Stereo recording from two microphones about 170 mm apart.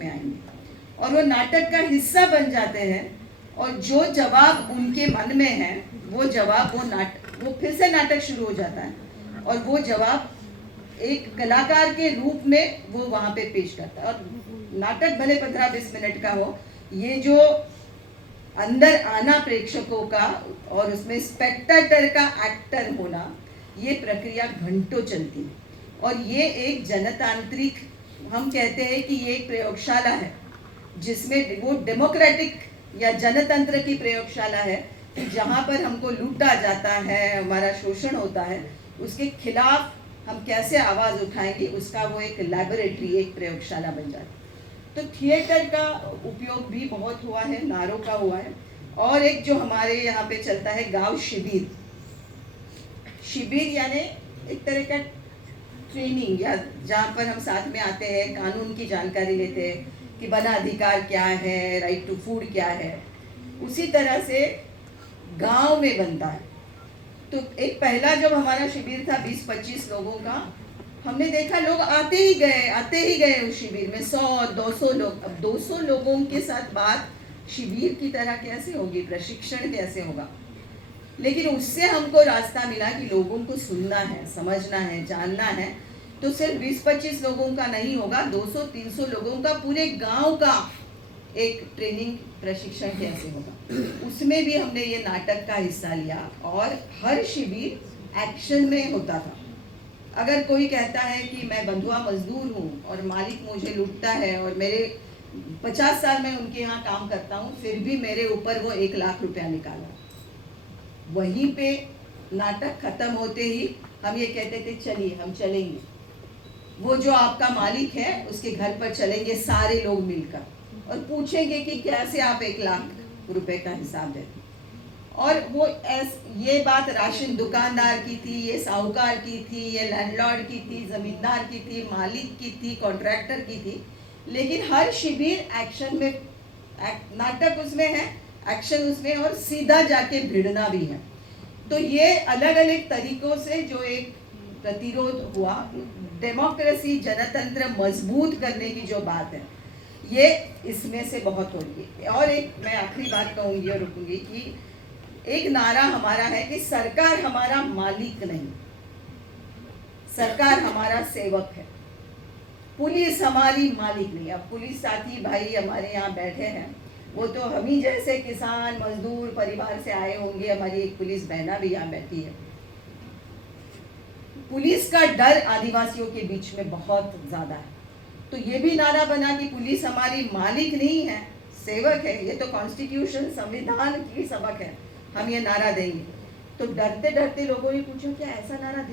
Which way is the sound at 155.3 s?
60° left (ahead or behind).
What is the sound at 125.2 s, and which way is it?
A woman's voice, 60° left (ahead or behind).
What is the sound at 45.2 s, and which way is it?
Speech, 70° left (ahead or behind).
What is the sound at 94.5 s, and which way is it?
A woman's voice, 60° left (ahead or behind).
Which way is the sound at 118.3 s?
60° left (ahead or behind).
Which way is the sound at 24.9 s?
60° left (ahead or behind).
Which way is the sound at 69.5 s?
65° left (ahead or behind).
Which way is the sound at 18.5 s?
60° left (ahead or behind).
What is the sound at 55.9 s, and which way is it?
A woman's voice, 70° left (ahead or behind).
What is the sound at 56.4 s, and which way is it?
Speech, 55° left (ahead or behind).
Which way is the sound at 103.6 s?
60° left (ahead or behind).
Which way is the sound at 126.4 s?
60° left (ahead or behind).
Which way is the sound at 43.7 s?
55° left (ahead or behind).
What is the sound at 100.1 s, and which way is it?
A woman's voice, 60° left (ahead or behind).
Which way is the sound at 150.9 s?
60° left (ahead or behind).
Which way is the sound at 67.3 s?
60° left (ahead or behind).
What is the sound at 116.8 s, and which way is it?
A woman's voice, 60° left (ahead or behind).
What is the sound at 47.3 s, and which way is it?
Speech, 60° left (ahead or behind).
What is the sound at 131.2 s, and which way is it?
A woman's voice, 60° left (ahead or behind).